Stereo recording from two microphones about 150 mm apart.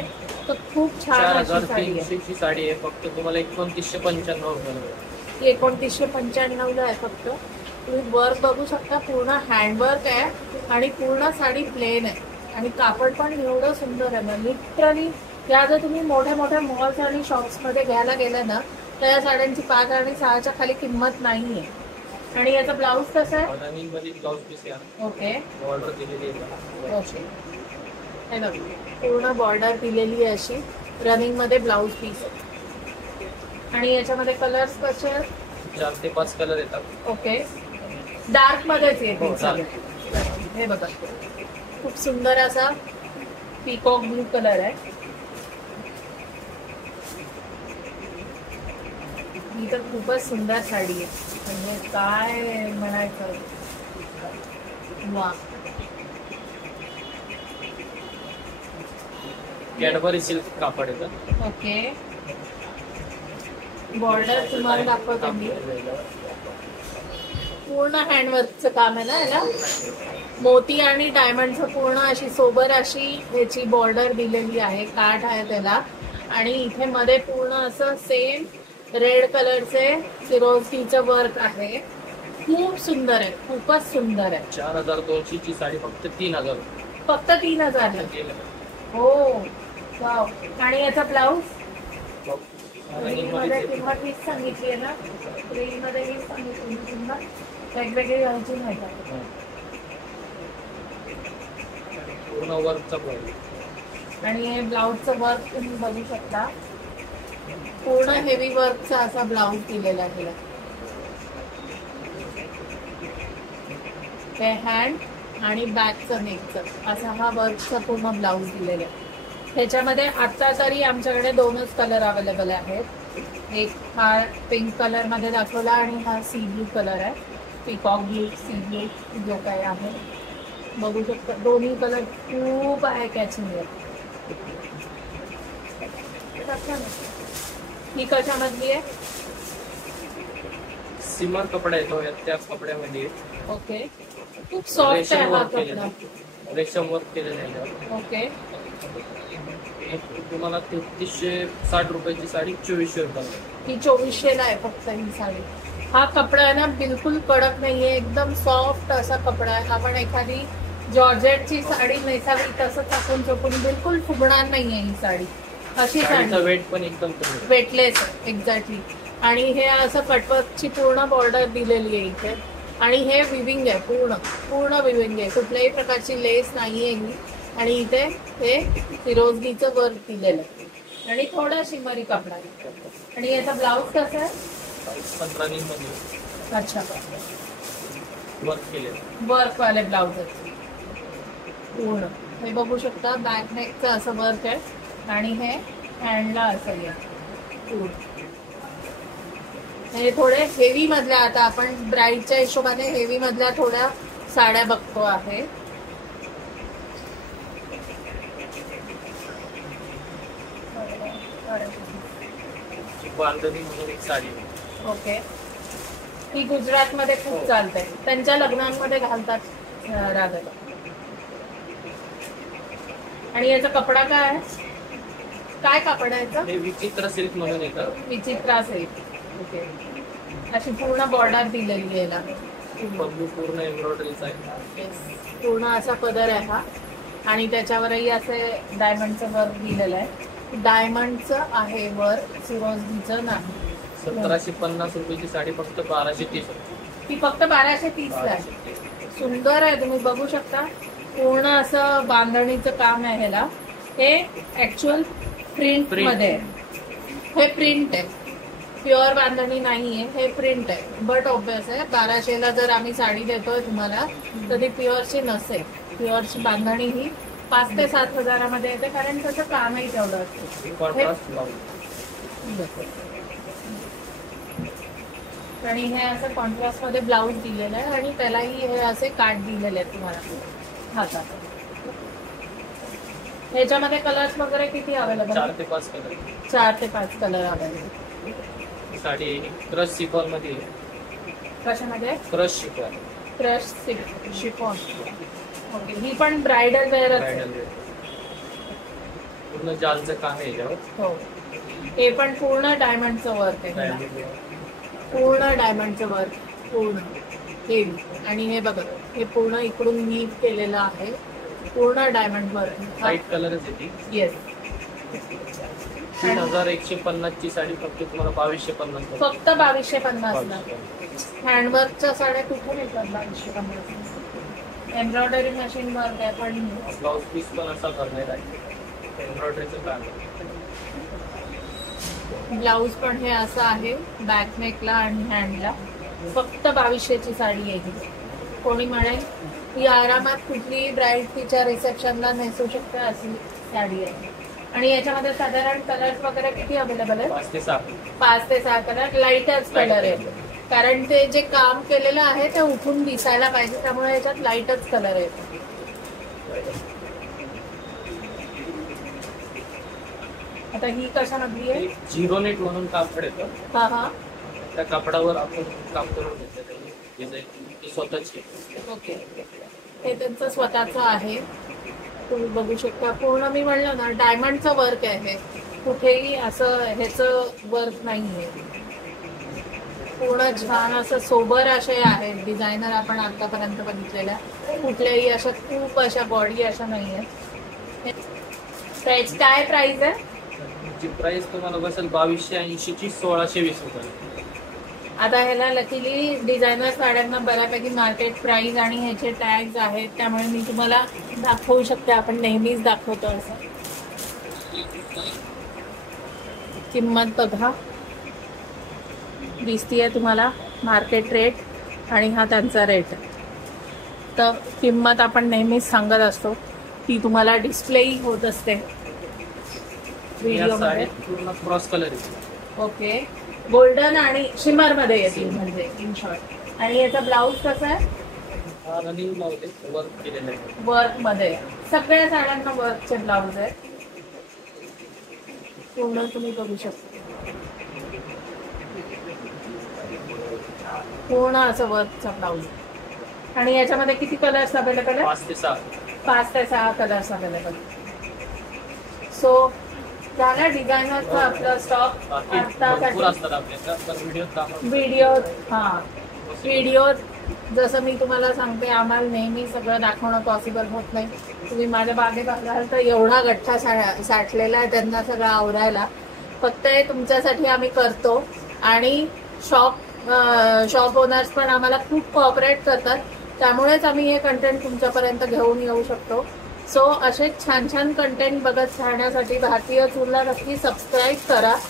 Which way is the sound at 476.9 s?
20° left (ahead or behind).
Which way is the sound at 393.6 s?
10° right (ahead or behind).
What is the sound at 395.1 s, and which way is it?
A woman's voice, 20° left (ahead or behind).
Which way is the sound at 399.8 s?
35° left (ahead or behind).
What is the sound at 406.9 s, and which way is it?
A woman's voice, 30° left (ahead or behind).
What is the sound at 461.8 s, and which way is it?
A woman's voice, 25° left (ahead or behind).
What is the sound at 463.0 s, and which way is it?
A woman's voice, 30° left (ahead or behind).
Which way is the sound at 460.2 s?
35° left (ahead or behind).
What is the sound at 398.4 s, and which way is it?
A woman's voice, 35° left (ahead or behind).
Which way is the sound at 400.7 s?
45° left (ahead or behind).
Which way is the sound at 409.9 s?
25° left (ahead or behind).